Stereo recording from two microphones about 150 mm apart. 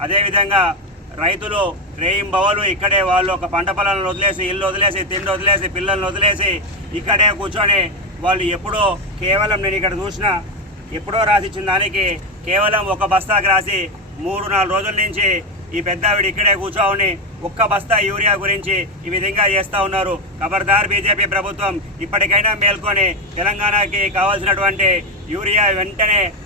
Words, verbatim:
అదేవిధంగా రైతులు రేయింబవలు ఇక్కడే వాళ్ళు ఒక పంట పొలాలను వదిలేసి ఇల్లు వదిలేసి తిండి వదిలేసి పిల్లల్ని వదిలేసి ఇక్కడే కూర్చొని వాళ్ళు ఎప్పుడో కేవలం నేను ఇక్కడ చూసిన ఎప్పుడో రాసిచ్చిన దానికి కేవలం ఒక బస్తాకి రాసి మూడు నాలుగు రోజుల నుంచి ఈ పెద్దావిడ ఇక్కడే కూర్చోని ఒక్క బస్తా యూరియా గురించి ఈ విధంగా చేస్తూ ఉన్నారు. ఖబర్దార్ బీజేపీ ప్రభుత్వం ఇప్పటికైనా మేల్కొని తెలంగాణకి కావాల్సినటువంటి యూరియా వెంటనే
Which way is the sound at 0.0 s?
35° right (ahead or behind).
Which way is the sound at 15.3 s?
50° right (ahead or behind).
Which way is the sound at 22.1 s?
40° right (ahead or behind).